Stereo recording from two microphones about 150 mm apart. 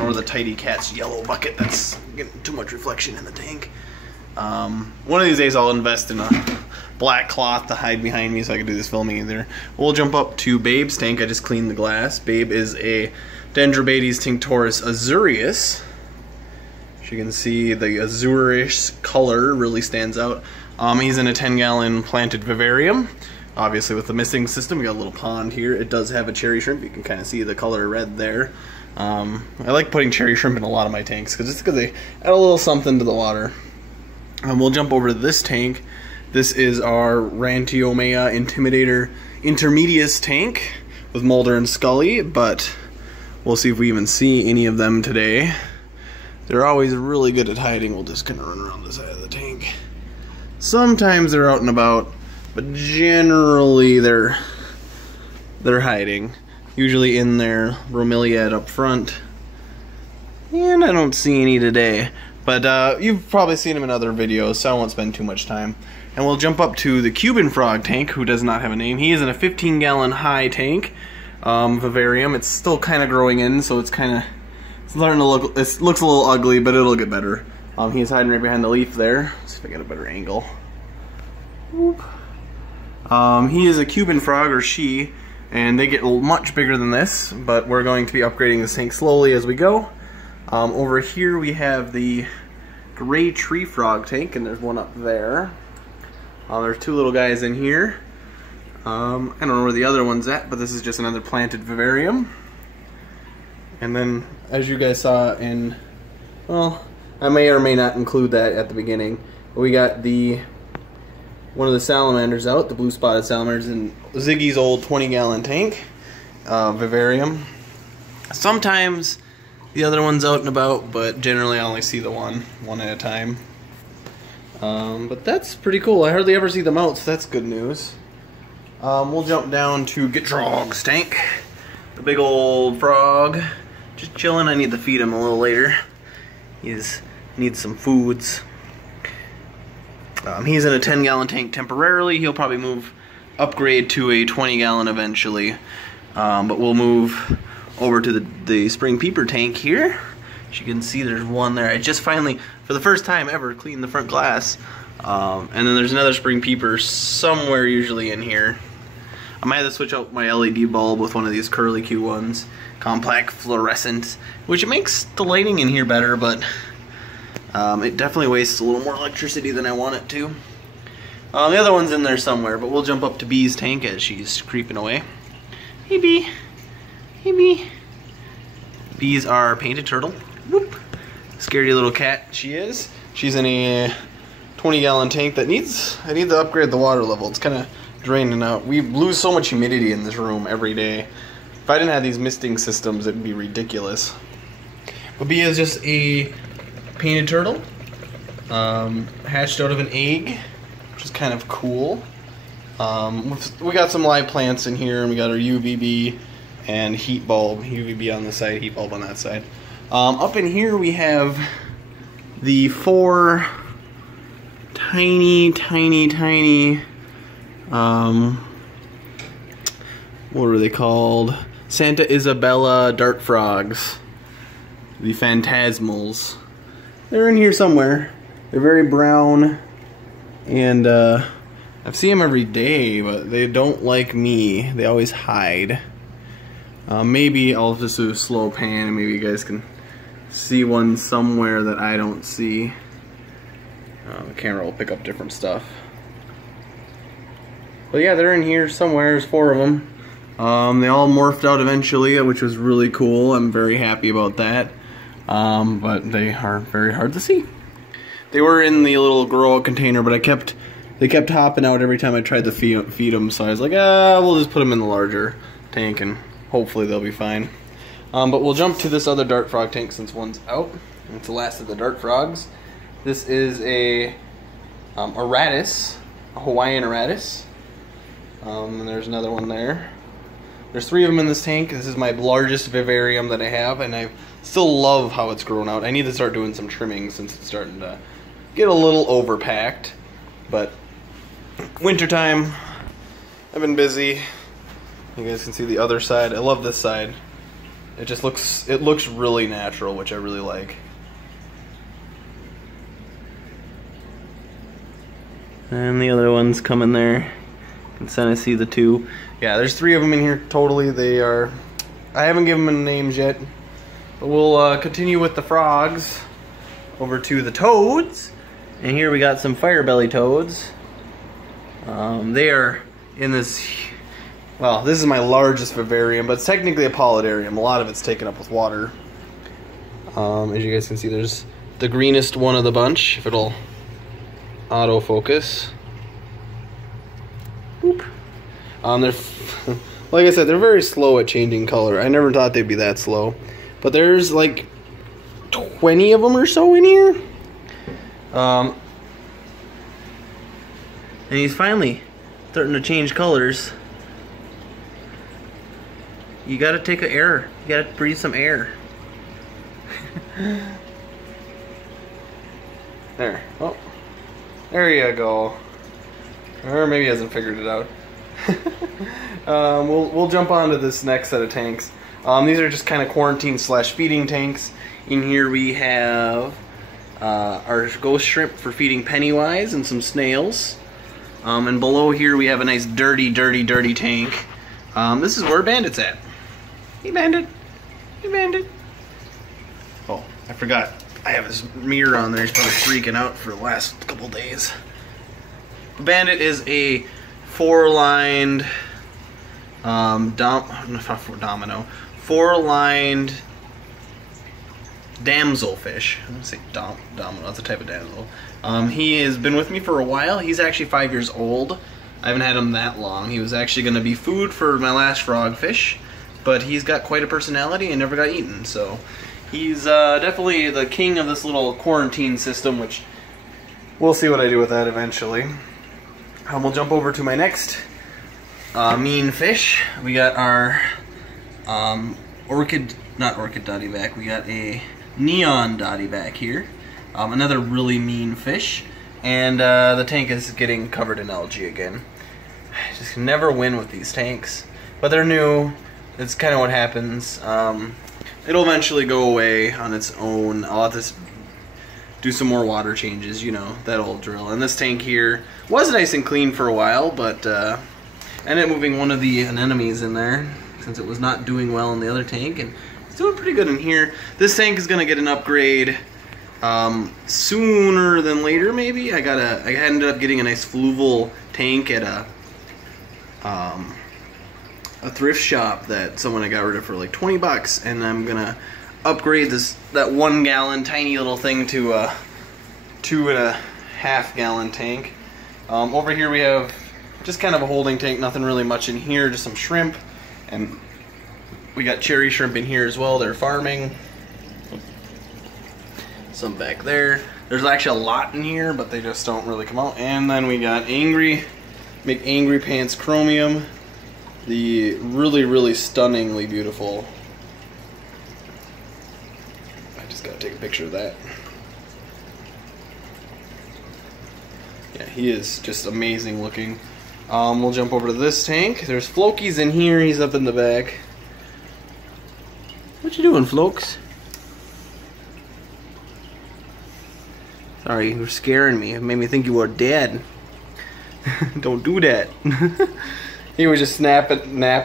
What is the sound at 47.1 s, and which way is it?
Speech, 45° left (ahead or behind).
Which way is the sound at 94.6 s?
20° left (ahead or behind).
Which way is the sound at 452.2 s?
10° right (ahead or behind).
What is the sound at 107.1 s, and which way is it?
Speech, 25° left (ahead or behind).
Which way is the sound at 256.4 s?
20° left (ahead or behind).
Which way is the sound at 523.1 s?
40° left (ahead or behind).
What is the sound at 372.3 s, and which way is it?
Speech, 10° left (ahead or behind).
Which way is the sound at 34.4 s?
10° right (ahead or behind).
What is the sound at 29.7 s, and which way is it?
Speech, 5° right (ahead or behind).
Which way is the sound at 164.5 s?
35° left (ahead or behind).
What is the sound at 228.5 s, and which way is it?
Speech, 45° left (ahead or behind).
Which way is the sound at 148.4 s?
15° right (ahead or behind).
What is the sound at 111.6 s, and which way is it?
Speech, 25° left (ahead or behind).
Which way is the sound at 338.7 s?
30° left (ahead or behind).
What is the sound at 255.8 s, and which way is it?
Speech, 35° left (ahead or behind).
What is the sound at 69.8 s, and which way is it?
Speech, centre (ahead or behind).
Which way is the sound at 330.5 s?
15° left (ahead or behind).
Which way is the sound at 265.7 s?
30° left (ahead or behind).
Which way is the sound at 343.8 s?
40° left (ahead or behind).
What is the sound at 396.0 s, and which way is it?
Speech, centre (ahead or behind).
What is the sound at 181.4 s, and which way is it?
Speech, 10° left (ahead or behind).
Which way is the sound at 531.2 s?
10° left (ahead or behind).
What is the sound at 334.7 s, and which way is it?
Speech, centre (ahead or behind).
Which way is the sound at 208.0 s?
10° right (ahead or behind).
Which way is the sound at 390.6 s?
10° left (ahead or behind).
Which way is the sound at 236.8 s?
80° left.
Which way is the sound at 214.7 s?
45° left (ahead or behind).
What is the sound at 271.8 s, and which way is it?
Speech, 5° left (ahead or behind).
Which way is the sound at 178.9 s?
Centre (ahead or behind).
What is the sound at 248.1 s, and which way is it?
Speech, 50° left (ahead or behind).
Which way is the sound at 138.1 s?
25° left (ahead or behind).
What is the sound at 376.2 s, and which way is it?
Speech, 30° right (ahead or behind).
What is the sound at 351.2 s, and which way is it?
Speech, 5° left (ahead or behind).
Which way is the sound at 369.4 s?
15° right (ahead or behind).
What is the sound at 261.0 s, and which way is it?
Speech, 70° left (ahead or behind).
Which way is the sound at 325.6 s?
25° left (ahead or behind).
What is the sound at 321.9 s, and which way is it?
Speech, 10° left (ahead or behind).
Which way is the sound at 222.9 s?
35° left (ahead or behind).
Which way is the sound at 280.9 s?
10° left (ahead or behind).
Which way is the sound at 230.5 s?
60° left (ahead or behind).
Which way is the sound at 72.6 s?
20° left (ahead or behind).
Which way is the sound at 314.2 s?
5° left (ahead or behind).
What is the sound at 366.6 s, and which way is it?
Speech, 5° left (ahead or behind).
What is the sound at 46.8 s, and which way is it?
Speech, 20° left (ahead or behind).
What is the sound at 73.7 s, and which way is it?
Speech, 35° left (ahead or behind).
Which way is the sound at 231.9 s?
45° left (ahead or behind).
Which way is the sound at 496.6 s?
Centre (ahead or behind).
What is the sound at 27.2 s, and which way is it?
Speech, 10° right (ahead or behind).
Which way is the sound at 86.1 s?
20° left (ahead or behind).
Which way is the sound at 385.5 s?
5° left (ahead or behind).